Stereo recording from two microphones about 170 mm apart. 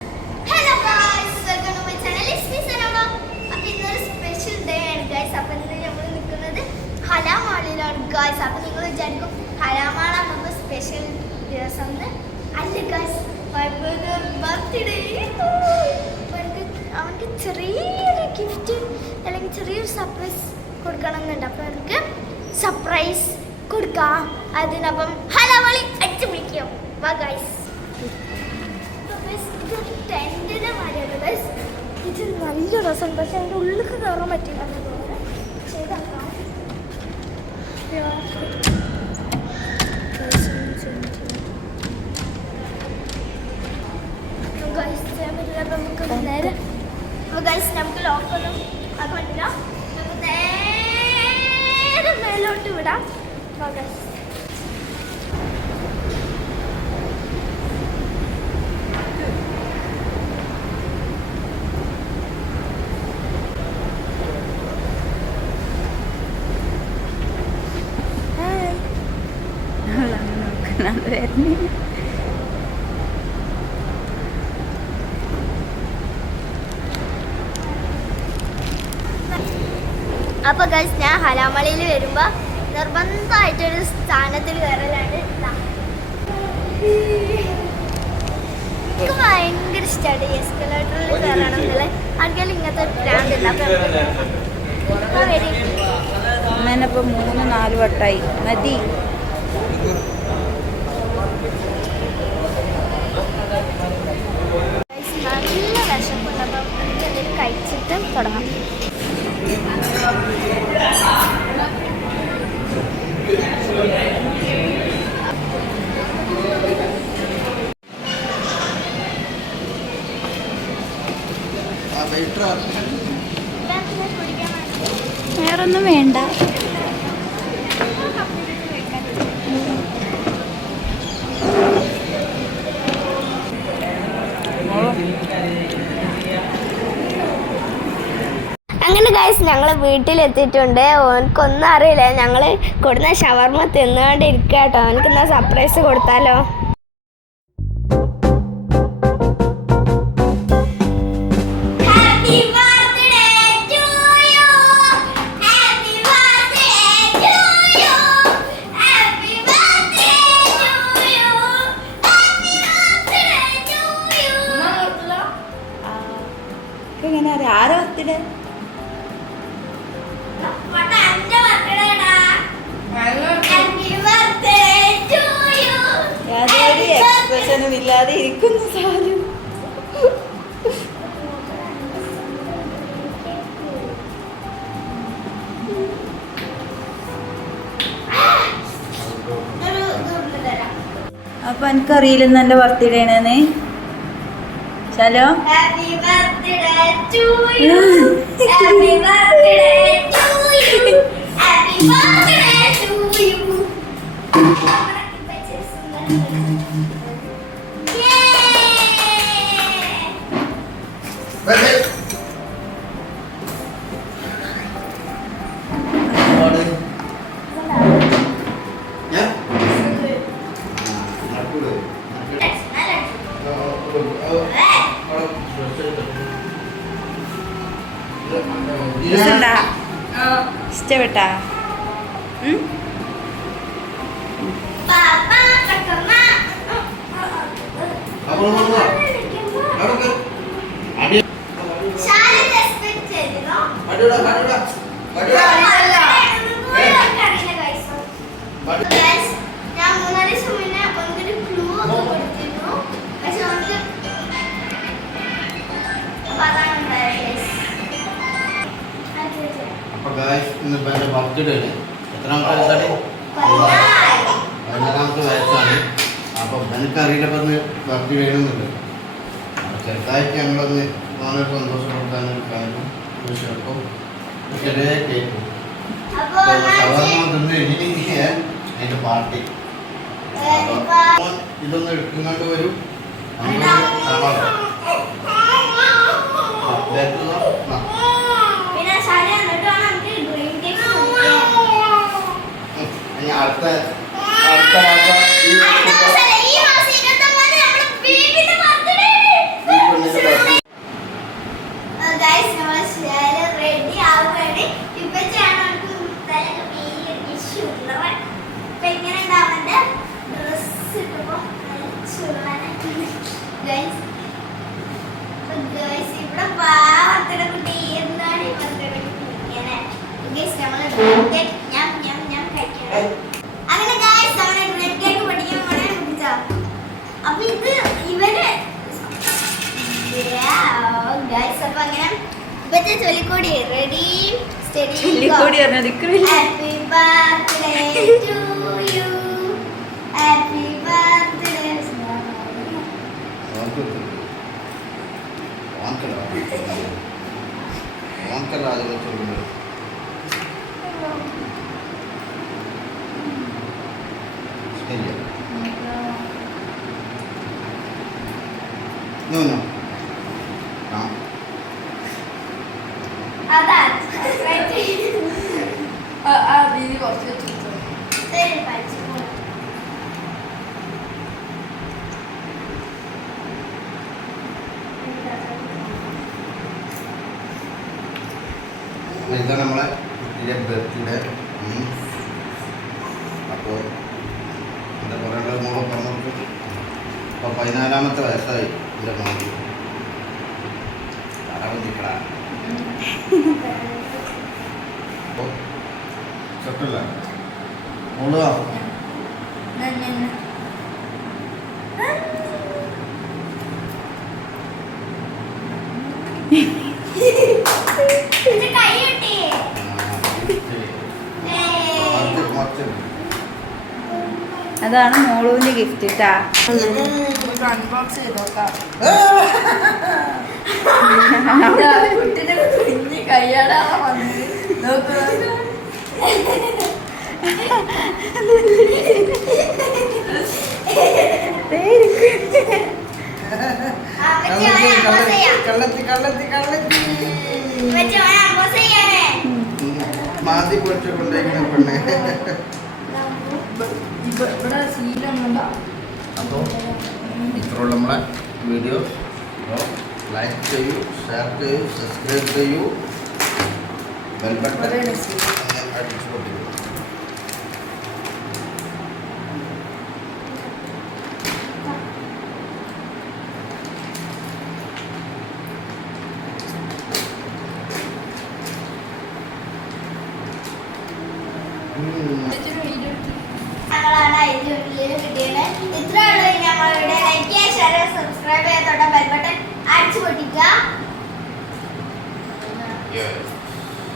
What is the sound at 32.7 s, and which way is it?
Speech, 15° left (ahead or behind).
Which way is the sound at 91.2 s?
10° left (ahead or behind).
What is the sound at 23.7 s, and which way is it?
A woman's voice, centre (ahead or behind).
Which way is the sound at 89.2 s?
5° right (ahead or behind).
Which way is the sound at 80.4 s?
5° left (ahead or behind).